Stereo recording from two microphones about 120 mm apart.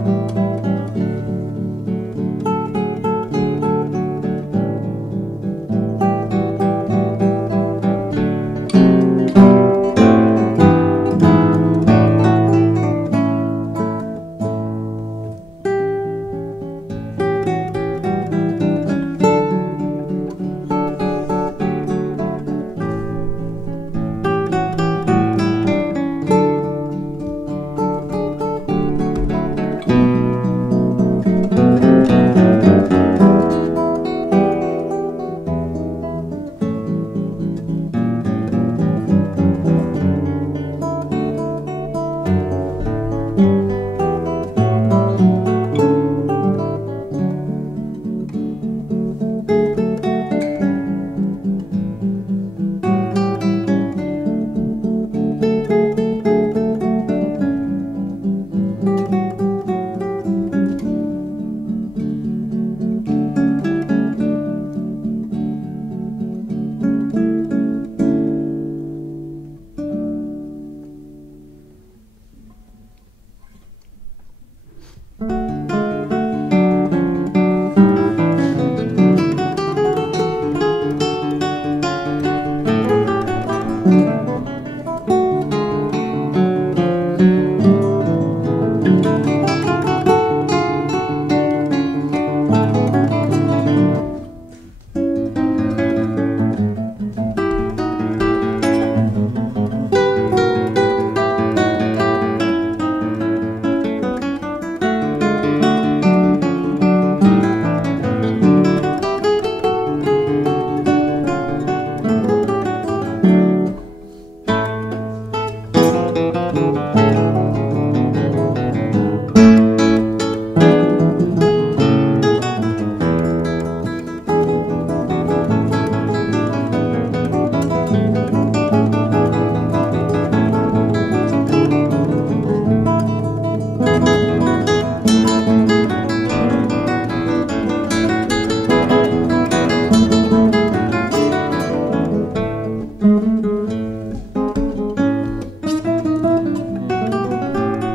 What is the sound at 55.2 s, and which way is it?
Music, 5° left (ahead or behind).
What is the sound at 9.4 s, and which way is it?
Music, 40° right (ahead or behind).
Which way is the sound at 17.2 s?
5° left (ahead or behind).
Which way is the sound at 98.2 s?
5° left (ahead or behind).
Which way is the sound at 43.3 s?
40° right (ahead or behind).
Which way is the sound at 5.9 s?
35° right (ahead or behind).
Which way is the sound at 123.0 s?
30° right (ahead or behind).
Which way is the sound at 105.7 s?
5° left (ahead or behind).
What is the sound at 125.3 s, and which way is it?
Music, 5° left (ahead or behind).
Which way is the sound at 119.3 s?
Centre (ahead or behind).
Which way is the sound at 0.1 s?
35° right (ahead or behind).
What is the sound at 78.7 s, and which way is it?
Guitar, 5° left (ahead or behind).